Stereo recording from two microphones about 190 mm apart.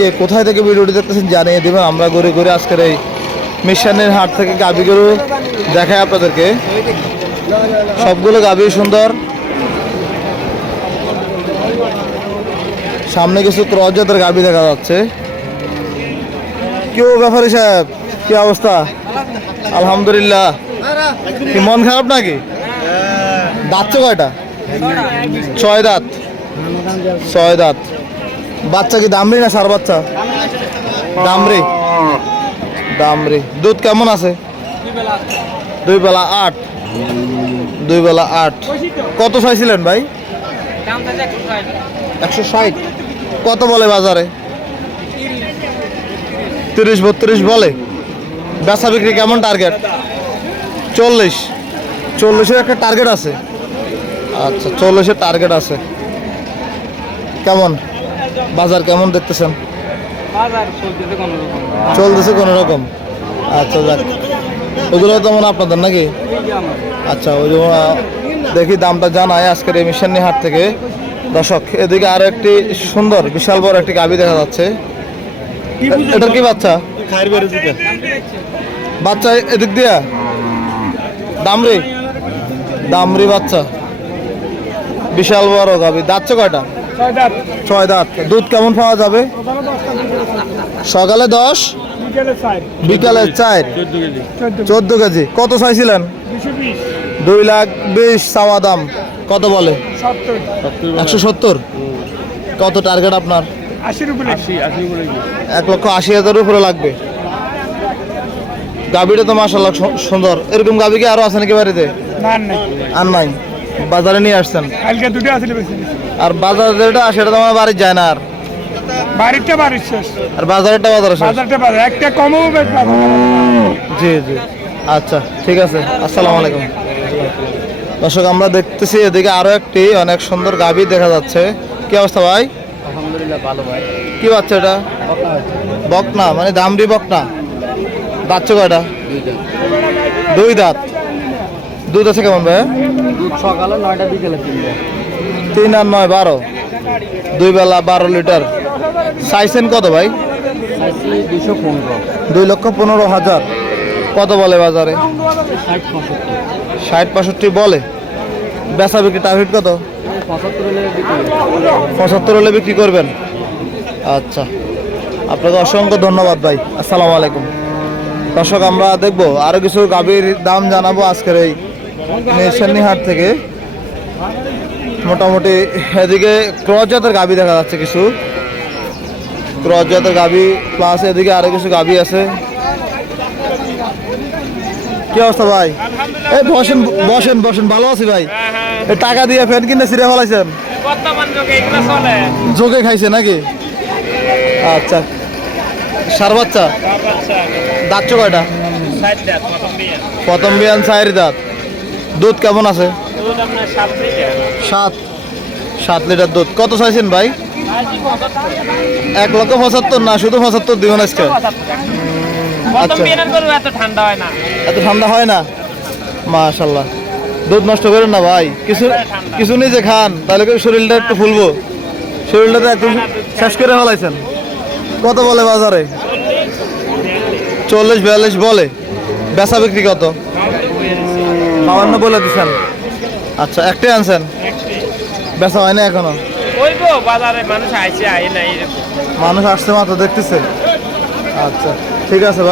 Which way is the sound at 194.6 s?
10° right (ahead or behind).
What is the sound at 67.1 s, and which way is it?
A man's voice, 25° left (ahead or behind).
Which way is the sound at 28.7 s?
20° left (ahead or behind).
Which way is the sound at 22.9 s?
55° left (ahead or behind).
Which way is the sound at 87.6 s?
15° left (ahead or behind).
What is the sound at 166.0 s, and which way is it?
A man's voice, 15° right (ahead or behind).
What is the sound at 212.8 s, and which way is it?
A man's voice, 5° right (ahead or behind).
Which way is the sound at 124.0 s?
5° right (ahead or behind).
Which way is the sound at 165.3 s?
5° left (ahead or behind).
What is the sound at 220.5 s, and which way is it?
A man's voice, 5° right (ahead or behind).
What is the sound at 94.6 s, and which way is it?
A man's voice, 15° left (ahead or behind).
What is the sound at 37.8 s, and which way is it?
A man's voice, centre (ahead or behind).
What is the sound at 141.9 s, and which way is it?
A man's voice, 5° right (ahead or behind).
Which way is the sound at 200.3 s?
5° right (ahead or behind).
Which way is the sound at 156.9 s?
5° right (ahead or behind).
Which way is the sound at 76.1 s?
Centre (ahead or behind).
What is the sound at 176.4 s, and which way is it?
A man's voice, 5° right (ahead or behind).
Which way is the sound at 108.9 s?
5° right (ahead or behind).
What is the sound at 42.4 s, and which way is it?
A man's voice, 20° left (ahead or behind).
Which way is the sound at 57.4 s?
20° left (ahead or behind).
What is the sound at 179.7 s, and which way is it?
A man's voice, centre (ahead or behind).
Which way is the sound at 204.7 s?
20° right (ahead or behind).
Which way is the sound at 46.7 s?
5° left (ahead or behind).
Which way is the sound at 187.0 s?
40° right (ahead or behind).